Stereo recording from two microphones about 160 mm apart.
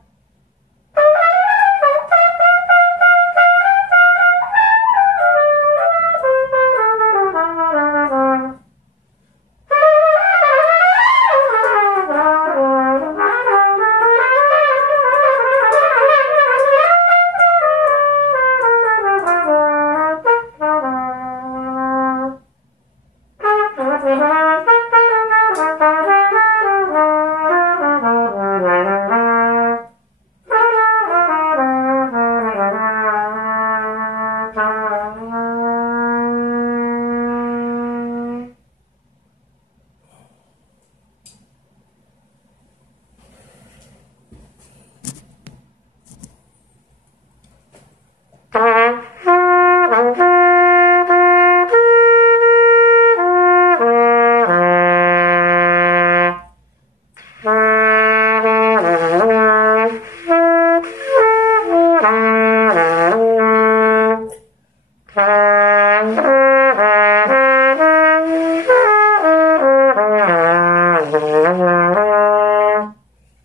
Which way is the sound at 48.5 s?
10° right (ahead or behind).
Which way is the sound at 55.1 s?
20° right (ahead or behind).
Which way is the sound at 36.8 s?
55° left (ahead or behind).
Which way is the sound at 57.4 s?
20° right (ahead or behind).